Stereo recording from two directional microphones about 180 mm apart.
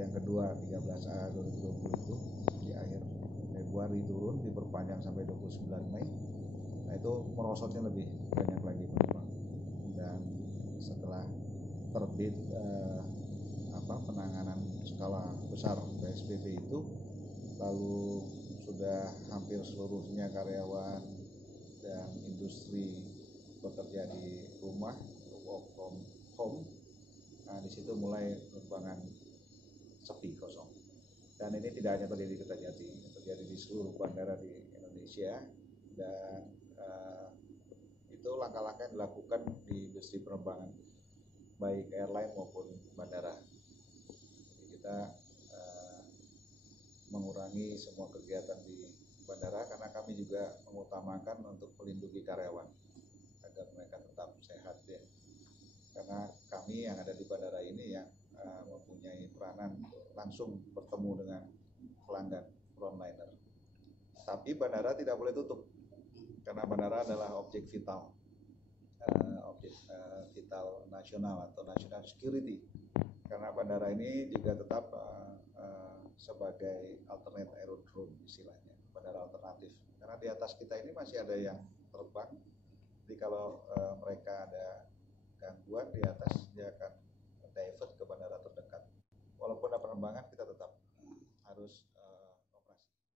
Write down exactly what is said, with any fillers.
Yang kedua tiga belas A dua ribu dua puluh itu di akhir Februari turun, diperpanjang sampai dua puluh sembilan Mei. Nah itu merosotnya lebih banyak lagi penumpang. Dan setelah terbit eh, apa penanganan skala besar P S B B itu, lalu sudah hampir seluruhnya karyawan dan industri bekerja di rumah, work from home. Nah di situ mulai penerbangan sepi, kosong. Dan ini tidak hanya terjadi di Kertajati, terjadi di seluruh bandara di Indonesia. Dan uh, itu langkah-langkah yang dilakukan di industri penerbangan, baik airline maupun bandara. Jadi kita uh, mengurangi semua kegiatan di bandara karena kami juga mengutamakan untuk melindungi karyawan agar mereka tetap sehat ya. Karena kami yang ada di bandara ini yang uh, mempunyai peranan langsung bertemu dengan pelanggan frontliner. Tapi bandara tidak boleh tutup karena bandara adalah objek vital, uh, objek uh, vital nasional atau national security. Karena bandara ini juga tetap uh, uh, sebagai alternate aerodrome istilahnya, bandara alternatif. Karena di atas kita ini masih ada yang terbang. Jadi kalau uh, mereka ada gangguan di atas, dia akan divert ke bandara terdekat. Walaupun ada penerbangan, kita tetap harus uh,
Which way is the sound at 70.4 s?
15° right (ahead or behind).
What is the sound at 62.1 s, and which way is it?
Speech, 10° right (ahead or behind).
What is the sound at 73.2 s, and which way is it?
A man's voice, 15° right (ahead or behind).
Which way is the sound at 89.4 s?
15° right (ahead or behind).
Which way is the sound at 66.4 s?
10° right (ahead or behind).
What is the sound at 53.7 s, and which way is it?
Speech, 15° right (ahead or behind).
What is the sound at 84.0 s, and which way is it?
Speech, 25° right (ahead or behind).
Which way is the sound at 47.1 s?
15° right (ahead or behind).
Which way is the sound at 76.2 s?
25° right (ahead or behind).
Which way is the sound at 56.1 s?
15° right (ahead or behind).